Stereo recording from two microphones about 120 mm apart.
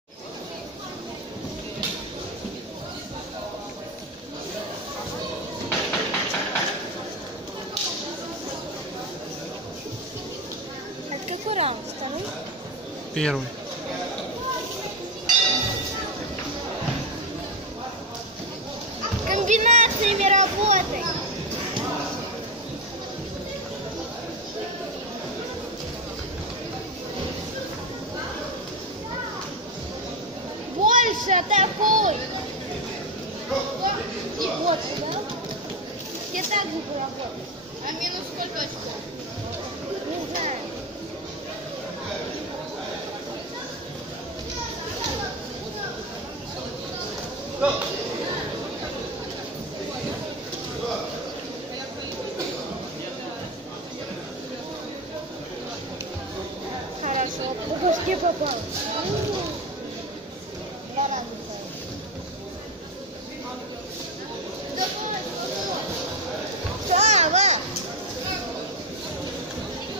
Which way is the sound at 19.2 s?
85° right.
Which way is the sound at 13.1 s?
5° left (ahead or behind).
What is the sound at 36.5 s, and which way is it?
Speech, 70° right (ahead or behind).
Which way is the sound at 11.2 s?
65° right (ahead or behind).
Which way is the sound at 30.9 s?
90° right.